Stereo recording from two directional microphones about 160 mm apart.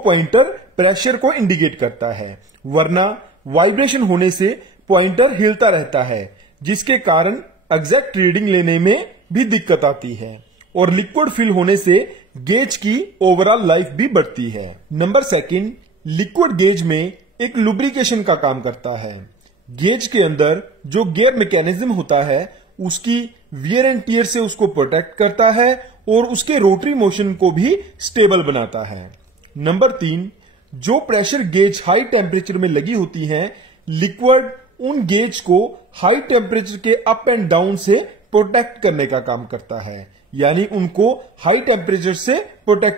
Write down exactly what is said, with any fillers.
Pointer pressure को indicate करता है, वरना वाइब्रेशन होने से पॉइंटर हिलता रहता है, जिसके कारण एग्जैक्ट रीडिंग लेने में भी दिक्कत आती है। और लिक्विड फिल होने से गेज की ओवरऑल लाइफ भी बढ़ती है। नंबर सेकंड, लिक्विड गेज में एक लुब्रिकेशन का काम करता है। गेज के अंदर जो गियर मैकेनिज्म होता है उसकी वियर एंड टियर से उसको प्रोटेक्ट करता है और उसके रोटरी मोशन को भी स्टेबल बनाता है। नंबर तीन, जो प्रेशर गेज हाई टेम्परेचर में लगी होती हैं, लिक्विड उन गेज को हाई टेम्परेचर के अप एंड डाउन से प्रोटेक्ट करने का काम करता है, यानी उनको हाई टेम्परेचर से प्रोटेक्ट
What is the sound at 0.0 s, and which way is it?
Speech, 30° right (ahead or behind).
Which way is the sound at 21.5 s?
30° right (ahead or behind).